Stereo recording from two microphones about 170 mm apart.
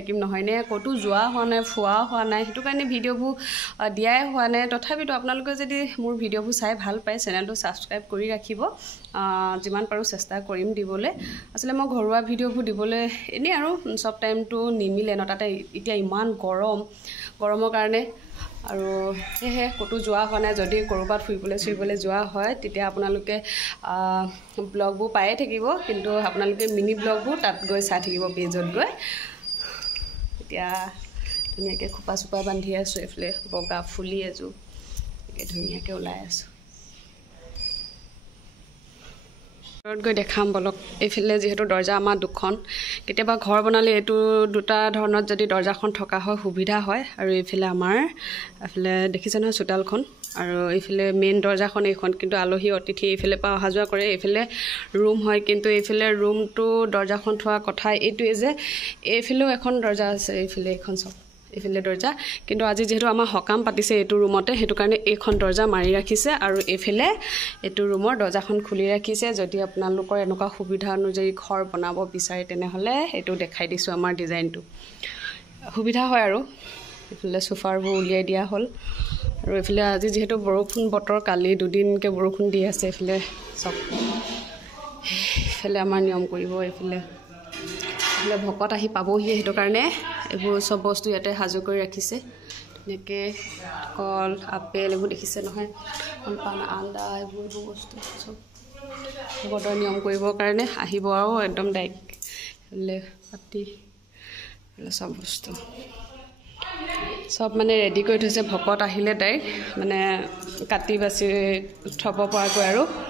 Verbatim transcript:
থাকিম নহয়নে কতো যোৱা হোৱা নাই ফুৱা হোৱা নাই হেতু কাৰণে ভিডিঅ'বোৰ দিয়াই হোৱা নাই তথাপিতো আপোনালোকে যদি মোৰ ভিডিঅ'বোৰ চাই ভাল পায় চেনেলটো সাবস্ক্ৰাইব কৰি ৰাখিব যিমান পাৰো চেষ্টা কৰিম দিবলৈ আসলে মই ঘৰুৱা ভিডিঅ'বোৰ দিবলৈ এনে আৰু সব টাইমটো নিমিলে ন তাতে এতিয়া ইমান গৰম গৰমৰ কাৰণে আৰু হেহে কতো যোৱা হোৱা নাই যদি কৰবাত ফুৰিবলৈ ফুৰিবলৈ যোৱা হয় তেতিয়া আপোনালোকে ব্লগবোৰ পায়ে থাকিব কিন্তু আপোনালোকে মিনি ব্লগবোৰ তাত গৈ চাই থাকিব পেজত গৈ এতিয়া ধুনীয়াকৈ খোপা চোপা বান্ধি আছো এফলে বগা ফুলি আছো একে ধুনীয়াকৈ ওলাই আছো ঘৰত গৈ দেখাম বলক এফলে যেহেতু দৰ্জা আমাৰ দুখন কেতিয়াবা ঘৰ বনালে এটো দুটা ধৰণত যদি দৰ্জাখন থকা হয় সুবিধা হয় আৰু এফলে আমাৰ এফলে দেখিছে ন চোতালখন আৰু এফলে মেইন দৰ্জাখন এইখন কিন্তু আলহী অতিথি এফলে পা অহা যোৱা কৰে এফলে ৰুম হয় কিন্তু এফলে ৰুমটো দৰ্জাখন থোৱা কথা এইটোৱে যে এফলেও এখন দৰ্জা আছে এফলে এখন সব এফলে দৰ্জা কিন্তু আজি যেহেতু আমাৰ হকাম পাতিছে এটো ৰুমতে হেতু কাৰণে এইখন দৰ্জা মাৰি ৰাখিছে আৰু এফলে এটো ৰুমৰ দৰ্জাখন খুলি ৰাখিছে যদি আপোনালোকৰ এনেকুৱা সুবিধা অনুযায়ী ঘৰ বনাব বিচাৰে তেনেহলে এটো দেখাই দিছো আমাৰ ডিজাইনটো সুবিধা হয় আৰু এফলে সোফাৰবোৰ উলিয়াই দিয়া হল আৰু এফলে আজি যেহেতু বৰষুণ বতৰ কালি দুদিনকে বৰষুণ দি আছে এফলে সব এফলে আমাৰ নিয়ম কৰিব এফলে এফলে ভকত আহি পাবহি হেতু কাৰণে এবোৰ সব বস্তু ইয়াতে হাজু কৰি ৰাখিছে নেকে কল আপেল এবোৰ দেখিছে নহয় পান আন্দা এবোৰ বস্তু সব ভকতৰ নিয়ম কৰিবৰ কাৰণে আহিব আৰু একদম ডাইৰেক্ট এফলে পাতি সব বস্তু সব মানে ৰেডি কৰি থৈছে ভকত আহিলে ডাইৰেক্ট মানে কাটি বাছি থব পৰাকৈ আৰু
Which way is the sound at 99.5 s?
5° right (ahead or behind).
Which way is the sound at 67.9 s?
5° left (ahead or behind).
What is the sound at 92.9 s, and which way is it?
Speech, 10° right (ahead or behind).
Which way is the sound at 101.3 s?
5° left (ahead or behind).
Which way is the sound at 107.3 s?
5° right (ahead or behind).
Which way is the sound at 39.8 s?
Centre (ahead or behind).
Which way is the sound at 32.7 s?
5° right (ahead or behind).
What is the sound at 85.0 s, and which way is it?
Speech, centre (ahead or behind).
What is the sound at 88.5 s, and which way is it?
A woman's voice, 5° right (ahead or behind).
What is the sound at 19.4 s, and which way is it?
Speech, 10° right (ahead or behind).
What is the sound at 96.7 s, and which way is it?
A woman's voice, 20° right (ahead or behind).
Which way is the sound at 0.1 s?
10° right (ahead or behind).